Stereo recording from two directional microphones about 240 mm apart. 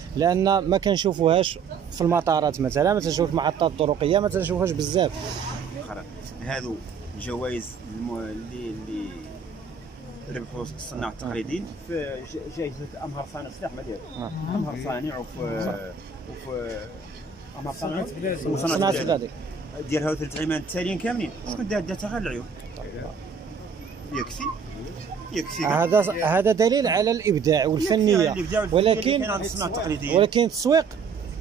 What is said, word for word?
لان ما كنشوفوهاش في المطارات مثلا، ما تنشوفوش في المحطات الطرقيه، ما تنشوفوهاش بزاف. هادو الجوائز اللي اللي ربحوا الصناع التقليديين في جائزه امهر صانع سلاح مليار، امهر صانع وفي وفي امهر صانع وصناعه بلادك ديال هاو ثلاث عيمان التاليين كاملين. شكون داتها غير العيون؟ يكفي يكفي. هذا هذا دليل على الابداع والفنيه، ولكن ولكن التسويق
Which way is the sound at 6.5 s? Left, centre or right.
Centre.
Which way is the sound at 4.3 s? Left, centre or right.
Centre.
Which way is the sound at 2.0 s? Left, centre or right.
Centre.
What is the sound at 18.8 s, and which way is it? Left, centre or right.
Speech, centre.